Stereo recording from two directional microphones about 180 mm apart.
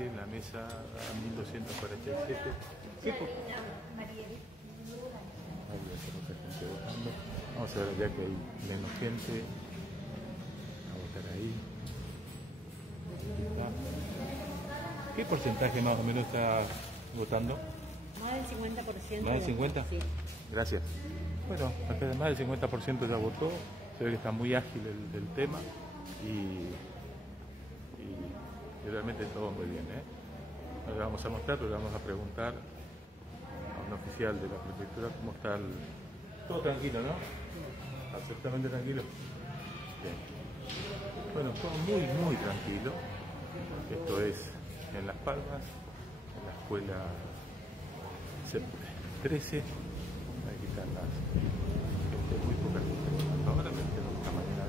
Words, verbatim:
En la mesa mil doscientos cuarenta y siete. Sí, pues. Gente votando. Vamos a ver ya que hay menos gente a votar ahí. ¿Qué porcentaje más o menos está votando? Más del cincuenta por ciento. ¿Más del cincuenta por ciento? Sí. Gracias. Bueno, acá más del cincuenta por ciento ya votó. Se ve que está muy ágil el, el tema y, y realmente todo muy bien, ¿eh? No le vamos a mostrar, pero le vamos a preguntar a un oficial de la prefectura cómo está el... Todo tranquilo, ¿no? Absolutamente tranquilo. Bien. Bueno, todo muy, muy tranquilo. Esto es en Las Palmas, en la escuela trece. Aquí están las... Muy pocas. Ahora me quedo esta mañana.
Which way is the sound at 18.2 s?
40° right (ahead or behind).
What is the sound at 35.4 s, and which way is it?
Speech, 10° right (ahead or behind).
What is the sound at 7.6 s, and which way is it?
Speech, 15° right (ahead or behind).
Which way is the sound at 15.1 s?
50° right (ahead or behind).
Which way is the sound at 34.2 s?
10° right (ahead or behind).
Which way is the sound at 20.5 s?
20° right (ahead or behind).